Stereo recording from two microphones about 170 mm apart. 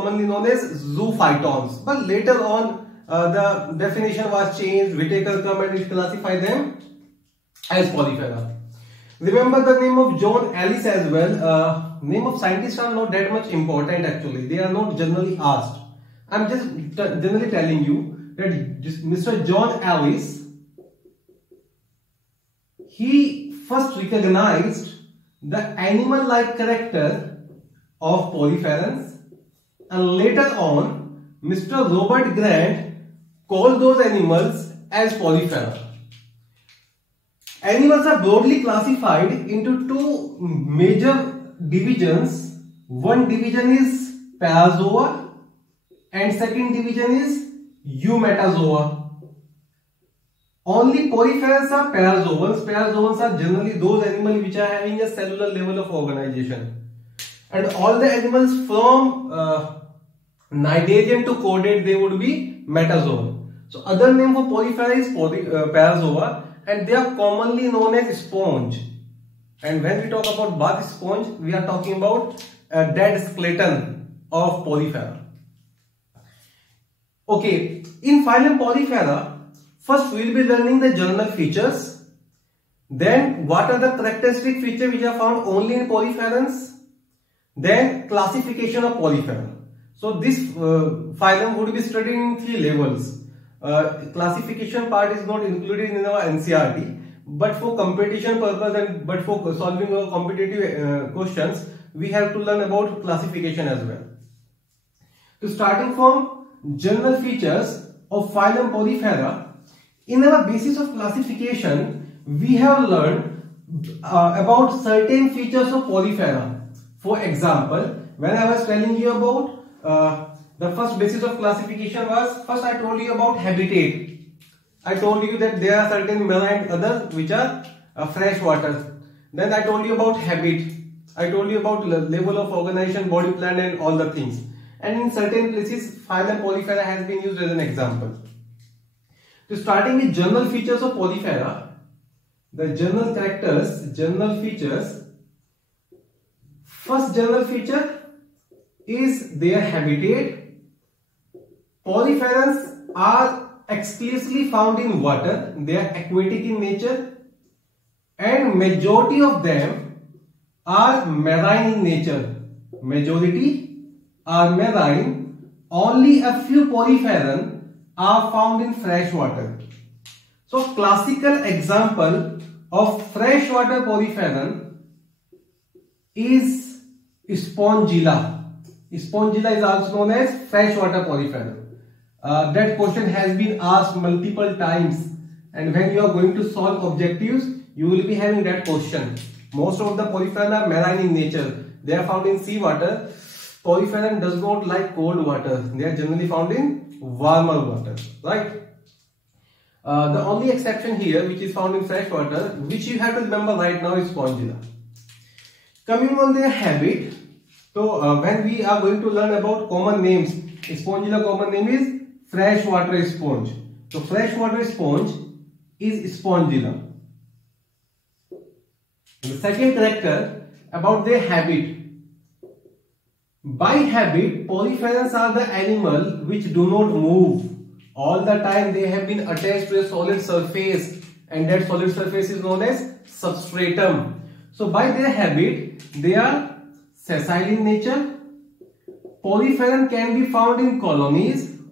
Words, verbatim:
commonly known as zoophytons. But later on, uh, the definition was changed. Whitaker come and classify them as polyphenol. Remember the name of John Ellis as well. Uh, name of scientists are not that much important actually. They are not generally asked. I'm just generally telling you that Mister John Ellis, he first recognized the animal-like character of polyphenol, and later on Mister Robert Grant called those animals as polyphenol. Animals are broadly classified into two major divisions. One division is parazoa and second division is eumetazoa. Only polyphenols are parazoans. Parazoans are generally those animals which are having a cellular level of organization. And all the animals from uh, Cnidarian to chordate, they would be metazoan. So other name for polyphenol is poly, uh, parazoa, and they are commonly known as sponge. And when we talk about bath sponge, we are talking about a dead skeleton of polyphenol. Okay, in phylum Polyphera, first we will be learning the general features. Then what are the characteristic features which are found only in polyphenons. Then classification of polyphenol. So this uh, phylum would be studied in three levels. Uh, classification part is not included in our N C E R T, but for competition purpose and but for solving our competitive uh, questions, we have to learn about classification as well. So starting from general features of phylum Polyphera, in our basis of classification, we have learned uh, about certain features of Polyphera. For example, when I was telling you about uh, the first basis of classification was, first I told you about habitat. I told you that there are certain marine and others which are uh, fresh water. Then I told you about habit. I told you about level of organization, body plan and all the things. And in certain places, phylum Polyphera has been used as an example. So starting with general features of Polyphera, the general characters, general features. First general feature is their habitat. Polypherans are exclusively found in water. They are aquatic in nature, and majority of them are marine in nature. Majority are marine. Only a few Polypheran are found in fresh water. So classical example of freshwater Polypheran is Spongilla. Spongilla is also known as freshwater Polypheran. Uh, that question has been asked multiple times, and when you are going to solve objectives, you will be having that question. Most of the Polypheran are marine in nature. They are found in seawater. Polypheran does not like cold water. They are generally found in warmer water, right? Uh, the only exception here, which is found in fresh water, which you have to remember right now, is Spongilla. Coming on their habit, so uh, when we are going to learn about common names, Spongilla common name is freshwater sponge. So freshwater sponge is Spongilla. The second character about their habit. By habit, Polypherans are the animal which do not move. All the time they have been attached to a solid surface, and that solid surface is known as substratum. So by their habit, they are sessile in nature. Polypheran can be found in colonies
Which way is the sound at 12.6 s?
20° left (ahead or behind).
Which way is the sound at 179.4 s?
15° left (ahead or behind).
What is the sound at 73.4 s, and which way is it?
Speech, centre (ahead or behind).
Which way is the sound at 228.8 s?
20° left (ahead or behind).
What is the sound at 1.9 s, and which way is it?
Speech, 20° left (ahead or behind).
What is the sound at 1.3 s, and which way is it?
Speech, centre (ahead or behind).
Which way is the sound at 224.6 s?
15° left (ahead or behind).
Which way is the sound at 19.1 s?
20° left (ahead or behind).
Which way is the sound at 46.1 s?
Centre (ahead or behind).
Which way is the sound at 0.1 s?
Centre (ahead or behind).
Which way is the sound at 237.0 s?
20° left (ahead or behind).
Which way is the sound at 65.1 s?
15° left (ahead or behind).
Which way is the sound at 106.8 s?
15° left (ahead or behind).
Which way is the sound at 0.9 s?
20° left (ahead or behind).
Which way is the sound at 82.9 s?
15° left (ahead or behind).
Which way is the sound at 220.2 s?
15° left (ahead or behind).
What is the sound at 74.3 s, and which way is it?
Speech, 15° left (ahead or behind).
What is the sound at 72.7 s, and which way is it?
Speech, 10° left (ahead or behind).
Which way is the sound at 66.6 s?
10° left (ahead or behind).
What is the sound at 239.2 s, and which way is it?
A woman's voice, 15° left (ahead or behind).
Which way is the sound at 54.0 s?
Centre (ahead or behind).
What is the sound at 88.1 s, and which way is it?
A man's voice, 15° left (ahead or behind).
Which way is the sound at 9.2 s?
15° left (ahead or behind).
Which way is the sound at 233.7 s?
Centre (ahead or behind).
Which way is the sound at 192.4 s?
20° left (ahead or behind).